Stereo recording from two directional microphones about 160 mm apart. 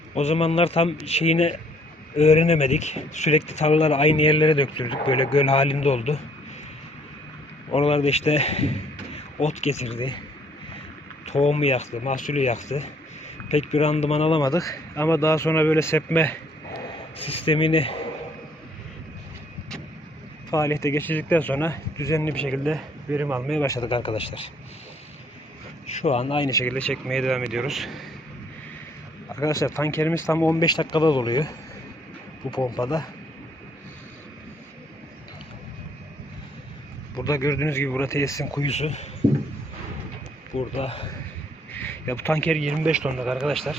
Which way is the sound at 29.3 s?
20° left (ahead or behind).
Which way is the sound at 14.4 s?
20° left (ahead or behind).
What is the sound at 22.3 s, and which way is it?
Speech, 5° left (ahead or behind).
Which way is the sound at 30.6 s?
25° left (ahead or behind).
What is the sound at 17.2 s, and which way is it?
Speech, 35° left (ahead or behind).